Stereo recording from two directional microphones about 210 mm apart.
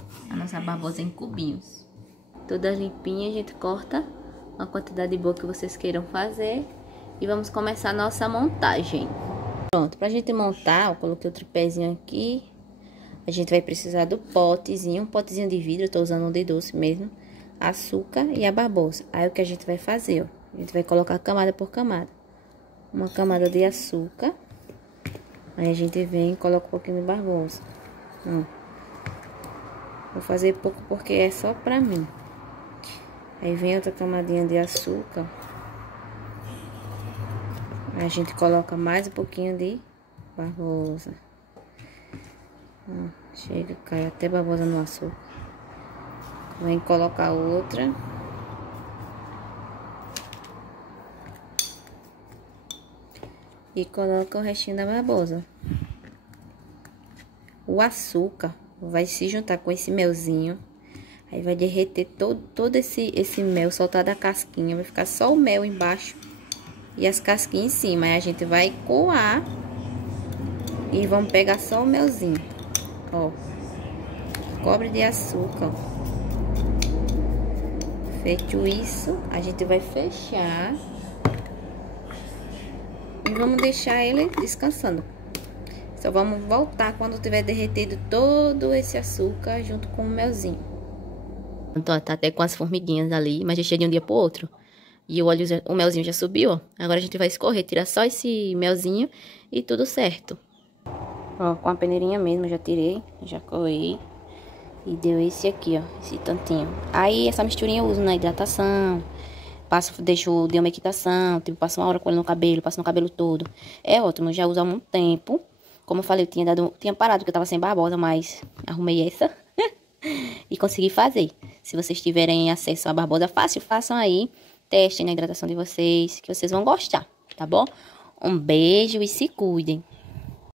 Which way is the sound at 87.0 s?
45° right (ahead or behind).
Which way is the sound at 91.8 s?
Centre (ahead or behind).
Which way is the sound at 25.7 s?
50° right (ahead or behind).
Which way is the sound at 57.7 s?
50° right (ahead or behind).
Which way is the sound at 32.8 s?
50° right (ahead or behind).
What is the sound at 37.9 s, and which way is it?
Speech, 50° right (ahead or behind).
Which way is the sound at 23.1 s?
50° right (ahead or behind).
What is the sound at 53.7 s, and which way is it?
A woman's voice, 50° right (ahead or behind).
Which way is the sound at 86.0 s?
50° right (ahead or behind).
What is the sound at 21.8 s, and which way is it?
Speech, 45° right (ahead or behind).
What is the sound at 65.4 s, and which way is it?
A woman's voice, 50° right (ahead or behind).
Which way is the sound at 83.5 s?
45° right (ahead or behind).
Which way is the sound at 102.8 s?
15° right (ahead or behind).